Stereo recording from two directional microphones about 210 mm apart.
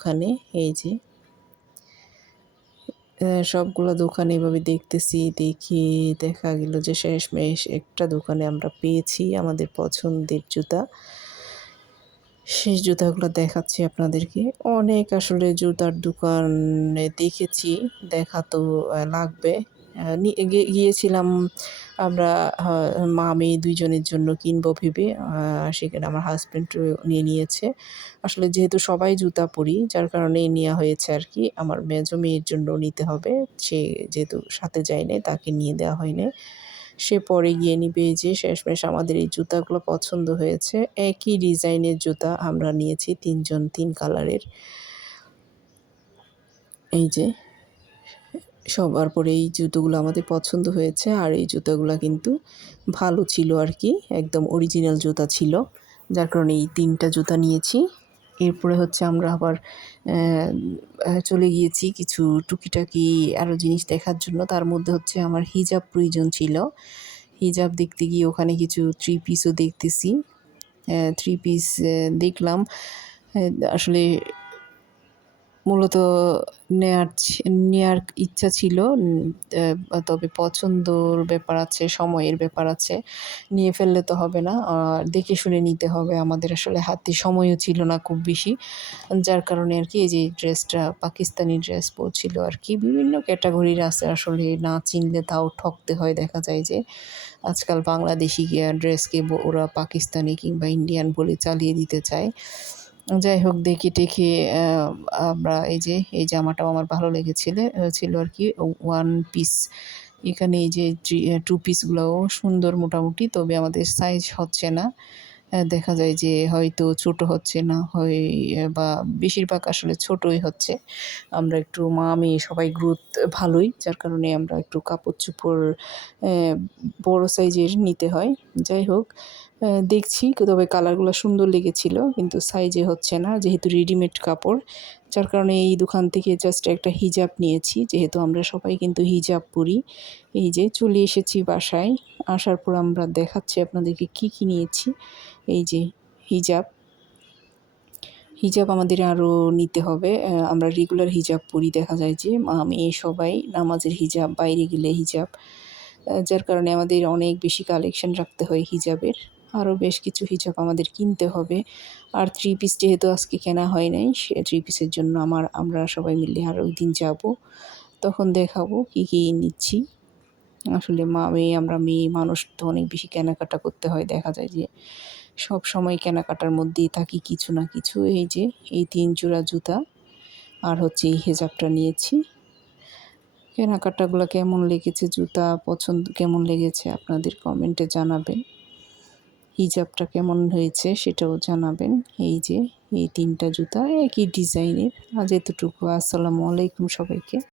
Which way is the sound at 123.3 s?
25° right (ahead or behind).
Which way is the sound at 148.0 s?
30° right (ahead or behind).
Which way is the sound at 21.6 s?
25° right (ahead or behind).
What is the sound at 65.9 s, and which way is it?
Speech, 25° right (ahead or behind).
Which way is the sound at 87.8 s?
30° right (ahead or behind).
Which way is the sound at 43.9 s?
20° right (ahead or behind).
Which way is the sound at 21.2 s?
10° right (ahead or behind).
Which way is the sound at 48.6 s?
25° right (ahead or behind).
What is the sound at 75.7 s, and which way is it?
Speech, 25° right (ahead or behind).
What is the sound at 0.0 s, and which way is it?
Speech, 25° right (ahead or behind).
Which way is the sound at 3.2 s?
25° right (ahead or behind).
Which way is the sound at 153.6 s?
30° right (ahead or behind).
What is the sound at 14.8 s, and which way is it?
Speech, 25° right (ahead or behind).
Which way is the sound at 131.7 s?
25° right (ahead or behind).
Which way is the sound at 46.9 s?
20° right (ahead or behind).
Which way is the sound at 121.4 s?
20° right (ahead or behind).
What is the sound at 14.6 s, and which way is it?
Speech, 15° right (ahead or behind).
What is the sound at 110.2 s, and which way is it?
Speech, 30° right (ahead or behind).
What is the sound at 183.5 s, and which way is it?
Speech, 30° right (ahead or behind).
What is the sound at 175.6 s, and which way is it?
Speech, 25° right (ahead or behind).